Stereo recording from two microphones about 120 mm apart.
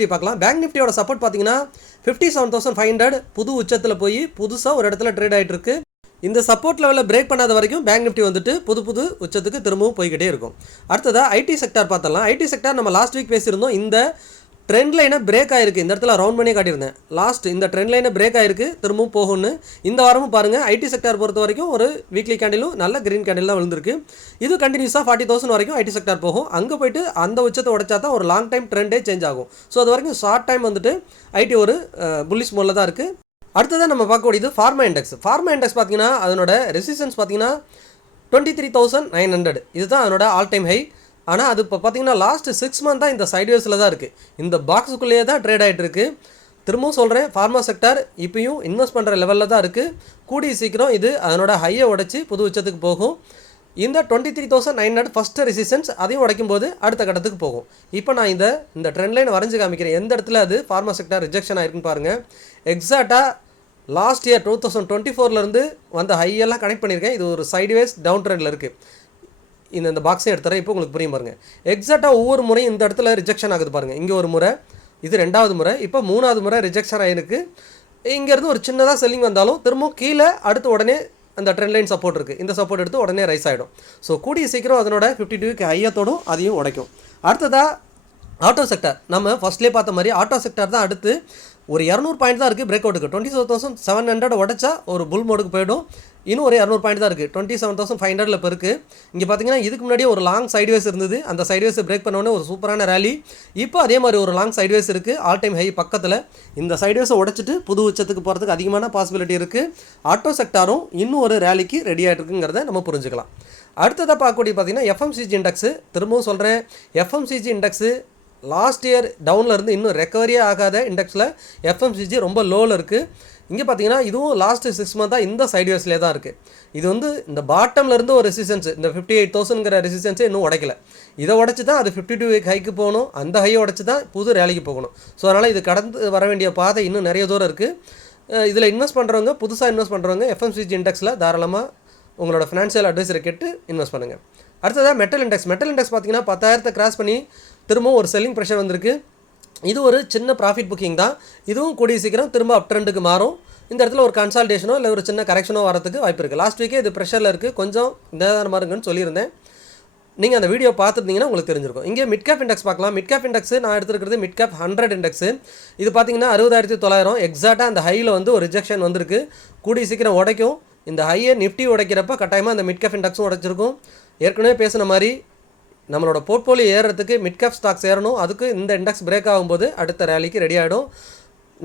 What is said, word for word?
பார்க்கலாம். பேங்க் நிஃப்டியோட சப்போர்ட் பார்த்தீங்கன்னா fifty seven thousand five hundred புது உச்சத்தில் போய் புதுசாக ஒரு இடத்துல ட்ரேட் ஆகிட்டு இருக்கு. இந்த சப்போர்ட் லெவலில் பிரேக் பண்ணாத வரைக்கும் பேங்க் நிஃப்டி வந்துட்டு புது புது உச்சத்துக்கு திரும்பவும் போய்கிட்டே இருக்கும். அடுத்ததாக ஐடி செக்டார் பார்த்தலாம். ஐடி செக்டார் நம்ம லாஸ்ட் வீக் பேசியிருந்தோம். இந்த ட்ரெண்ட் லைனை பிரேக் ஆகிருக்கு. இந்த இடத்துல ரவுண்ட் பண்ணி காட்டியிருந்தேன். லாஸ்ட் இந்த ட்ரெண்ட் லைனை பிரேக் ஆகிருக்கு, திரும்பவும் போகும்னு. இந்த வாரமும் பாருங்கள், ஐடி செக்டார் பொறுத்த வரைக்கும் ஒரு வீக்லி கேண்டிலும் நல்ல கிரீன் கேண்டில் தான் விழுந்திருக்கு. இது கண்டினியூஸாக ஃபார்ட்டி தௌசண்ட் வரைக்கும் ஐடி செக்டார் போகும். அங்கே போய்ட்டு அந்த உச்சத்தை உடைச்சா தான் ஒரு லாங் டைம் ட்ரெண்டே சேஞ்ச் ஆகும். ஸோ அது வரைக்கும் ஷார்ட் டைம் வந்துட்டு ஐடி ஒரு புல்லிஷ் மோடில் தான் இருக்குது. அடுத்ததான் நம்ம பார்க்கக்கூடியது ஃபார்மா இண்டெக்ஸ். ஃபார்மா இண்டெக்ஸ் பார்த்தீங்கன்னா அதனோட ரெசிஸ்டன்ஸ் பார்த்தீங்கன்னா twenty three thousand nine hundred இதுதான் அதனோட ஆல் டைம் ஹை. ஆனால் அது இப்போ பார்த்தீங்கன்னா லாஸ்ட் சிக்ஸ் மந்த் தான் இந்த சைட்வேஸில் தான் இருக்குது. இந்த பாக்ஸுக்குள்ளேயே தான் ட்ரேட் ஆகிட்டு இருக்குது. திரும்பவும் சொல்கிறேன், ஃபார்மா செக்டார் இப்போயும் இன்வெஸ்ட் பண்ணுற லெவலில் தான் இருக்குது. கூடிய சீக்கிரம் இது அதனோட ஹையை உடைச்சி புது உச்சத்துக்கு போகும். இந்த twenty three thousand nine hundred first resistance அதையும் உடைக்கும் போது அடுத்த கட்டத்துக்கு போகும். இப்போ நான் இந்த இந்த ட்ரெண்ட் லைன் வரைஞ்சி காமிக்கிறேன். எந்த இடத்துல அது ஃபார்மா செக்டார் ரிஜெக்ஷன் ஆகிருக்குன்னு பாருங்கள். எக்ஸாக்டாக last year two thousand twenty ஃபோர்லேருந்து வந்த ஹையெல்லாம் கனெக்ட் பண்ணியிருக்கேன். இது ஒரு சைட்வேஸ் டவுன் ட்ரெண்டில் இருக்குது. இந்த இந்த பாக்ஸையும் எடுத்துறேன். இப்போ உங்களுக்கு புரியும் பாருங்கள். எக்ஸாக்டாக ஒவ்வொரு முறையும் இந்த இடத்துல ரிஜெக்ஷன் ஆகுது பாருங்கள். இங்கே ஒரு முறை, இது ரெண்டாவது முறை, இப்போ மூணாவது முறை ரிஜெக்ஷன் ஆகிருக்கு. இங்கேருந்து ஒரு சின்னதாக செல்லிங் வந்தாலும் திரும்பவும் கீழே அடுத்து உடனே அந்த ட்ரெண்ட் லைன் சப்போர்ட் இருக்குது. இந்த சப்போர்ட் எடுத்து உடனே ரைஸ் ஆகிடும். ஸோ கூடிய சீக்கிரம் அதனோட ஃபிஃப்டி டூக்கு ஹையத்தோடும் அதையும் உடைக்கும். அடுத்ததாக ஆட்டோ செக்டார். நம்ம ஃபஸ்ட்லேயே பார்த்த மாதிரி ஆட்டோ செக்டார் தான் அடுத்து ஒரு இரநூறு பாயிண்ட் தான் இருக்குது break அவுட்டுக்கு. Twenty seven thousand seven hundred உடச்சா ஒரு புல் மோடுக்கு போய்டும். இன்னும் ஒரு இரநூறு பாயிண்ட் தான் இருக்குது. டுவெண்ட்டி செவன் தௌசண்ட் ஃபைவ் ஹண்ட்ரட்ல இப்போ இருக்குது. இங்கே பார்த்தீங்கன்னா இதுக்கு முன்னாடியே ஒரு லாங் சைட்வேஸ் இருந்தது. அந்த சைட்வேஸ் பிரேக் பண்ணோடனே ஒரு சூப்பரான ரேலி. இப்போ அதே மாதிரி ஒரு லாங் சைட்வேஸ் இருக்குது ஆல் டைம் ஹை பக்கத்தில். இந்த சைட்வேஸை உடைச்சிட்டு புது உச்சத்துக்கு போகிறதுக்கு அதிகமான பாசிபிலிட்டி இருக்குது. ஆட்டோ செக்டாரும் இன்னும் ஒரு ரேலிக்கு ரெடி ஆகிட்டு இருக்குங்கிறத நம்ம புரிஞ்சுக்கலாம். அடுத்ததாக பார்க்கக்கூடிய பார்த்தீங்கன்னா எஃப்எம்சிஜி இண்டெக்ஸு. திரும்பவும் சொல்கிறேன், எஃப்எம்சிஜி இண்டெக்ஸு லாஸ்ட் இயர் டவுனில் இருந்து இன்னும் ரெக்கவரியே ஆகாத இண்டெக்ஸில் எஃப்எம்சிஜி ரொம்ப லோவில் இருக்குது. இங்கே பார்த்தீங்கன்னா இதுவும் லாஸ்ட்டு சிக்ஸ் மந்த்தாக இந்த சைட்வேஸ்லேயே தான் இருக்குது. இது வந்து இந்த பாட்டமில் இருந்து ஒரு ரெசிஸ்டன்ஸ், இந்த ஃபிஃப்டி எயிட் தௌசண்ட்ங்கிற ரெசிஸ்டன்ஸே இன்னும் உடைக்கல. இதை உடச்சி தான் அது ஃபிஃப்டி டூ ஹைக்கு போகணும். அந்த ஹையை உடச்சி தான் புது ரேலிக்கு போகணும். ஸோ அதனால் இது கடந்து வர வேண்டிய பாதை இன்னும் நிறைய தூரம் இருக்குது. இதில் இன்வெஸ்ட் பண்ணுறவங்க, புதுசாக இன்வெஸ்ட் பண்ணுறவங்க எஃப்எம்சிஜி இண்டெக்ஸில் தாராளமாக உங்களோட ஃபினான்ஷியல் அட்வைஸரை கேட்டு இன்வெஸ்ட் பண்ணுங்கள். அடுத்ததாக மெட்டல் இண்டெக்ஸ். மெட்டல் இண்டெக்ஸ் பார்த்தீங்கன்னா பத்தாயிரத்தை கிராஸ் பண்ணி திரும்பவும் ஒரு செல்லிங் ப்ரெஷர் வந்திருக்கு. இது ஒரு சின்ன ப்ராஃபிட் புக்கிங் தான். இதுவும் கூடிய சீக்கிரம் திரும்ப அப் ட்ரெண்டுக்கு மாறும். இந்த இடத்துல ஒரு கன்சால்டேஷனோ இல்லை ஒரு சின்ன கரெக்ஷனோ வரதுக்கு வாய்ப்பு இருக்குது. லாஸ்ட் வீக்கே இது ப்ரெஷரில் இருக்குது, கொஞ்சம் நிதானமாக இருக்குன்னு சொல்லியிருந்தேன். நீங்கள் அந்த வீடியோ பார்த்துருந்தீங்கன்னா உங்களுக்கு தெரிஞ்சிருக்கும். இங்கே மிட் கேப் இண்டெக்ஸ் பார்க்கலாம். மிட் கேப் இண்டெக்ஸ் நான் எடுத்துருக்கிறது மிட் கேப் ஹண்ட்ரட் இண்டெக்ஸ். இது பார்த்தீங்கன்னா அறுபதாயிரத்தி தொள்ளாயிரம் எக்ஸாக்டாக அந்த ஹையில் வந்து ஒரு ரிஜெக்ஷன் வந்திருக்கு. கூடிய சீக்கிரம் உடைக்கும். இந்த ஹையை நிஃப்டி உடைக்கிறப்ப கட்டாயமாக அந்த மிட் கேப் இண்டெக்ஸும் உடைச்சிருக்கும். ஏற்கனவே பேசின மாதிரி நம்மளோட போர்ட்ஃபோலியோ ஏறுறதுக்கு மிட் கேப் ஸ்டாக்ஸ் ஏறணும். அதுக்கு இந்த இண்டெக்ஸ் பிரேக் ஆகும்போது அடுத்த ரேலிக்கு ரெடி ஆகிடும்.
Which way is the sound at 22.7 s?
30° left (ahead or behind).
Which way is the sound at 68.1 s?
25° left (ahead or behind).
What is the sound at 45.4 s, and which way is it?
Speech, 25° left (ahead or behind).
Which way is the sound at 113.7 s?
30° left (ahead or behind).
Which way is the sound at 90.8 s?
25° left (ahead or behind).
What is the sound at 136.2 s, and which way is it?
Speech, 25° left (ahead or behind).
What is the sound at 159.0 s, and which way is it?
Speech, 25° left (ahead or behind).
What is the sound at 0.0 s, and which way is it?
Speech, 30° left (ahead or behind).